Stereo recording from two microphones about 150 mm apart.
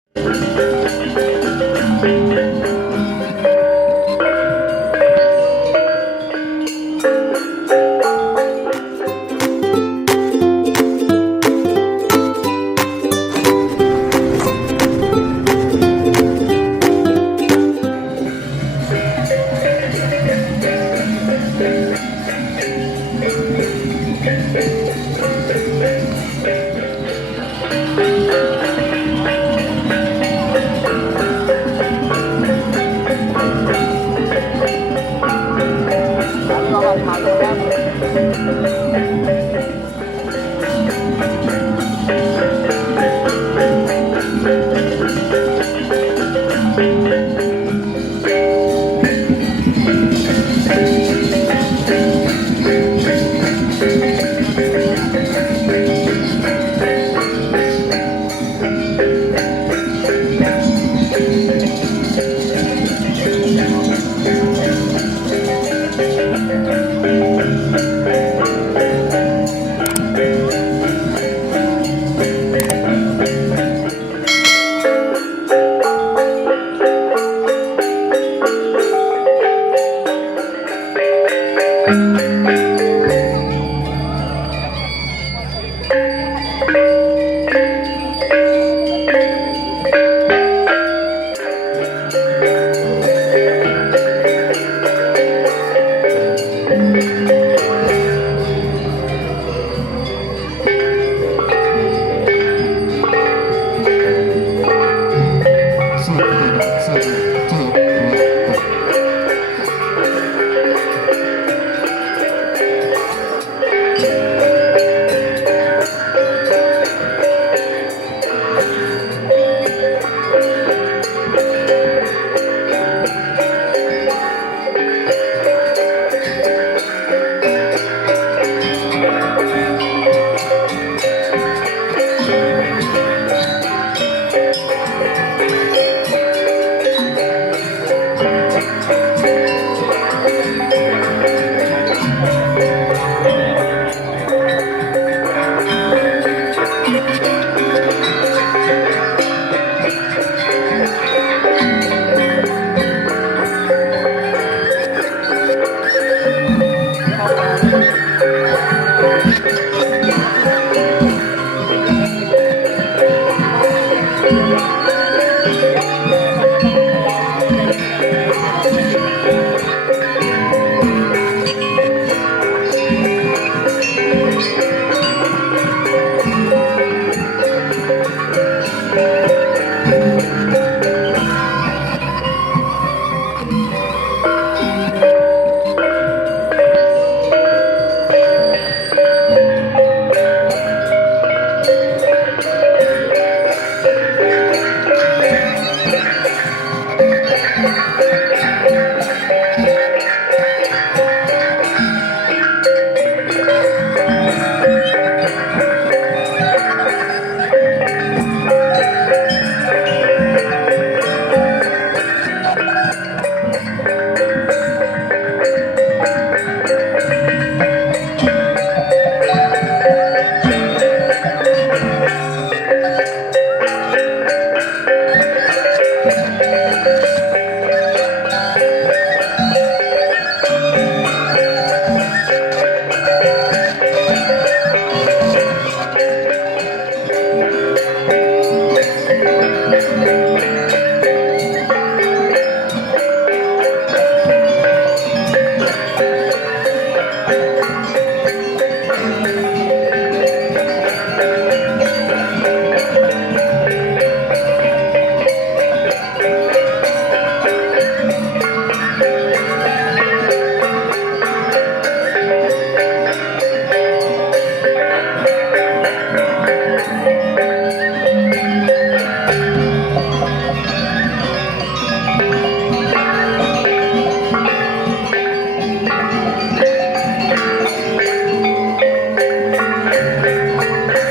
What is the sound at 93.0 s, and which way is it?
Music, 60° right (ahead or behind).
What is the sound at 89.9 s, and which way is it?
Music, 10° right (ahead or behind).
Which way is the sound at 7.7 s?
Centre (ahead or behind).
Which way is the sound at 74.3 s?
Centre (ahead or behind).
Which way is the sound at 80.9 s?
10° right (ahead or behind).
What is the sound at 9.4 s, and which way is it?
Music, centre (ahead or behind).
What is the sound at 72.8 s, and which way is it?
Music, 45° right (ahead or behind).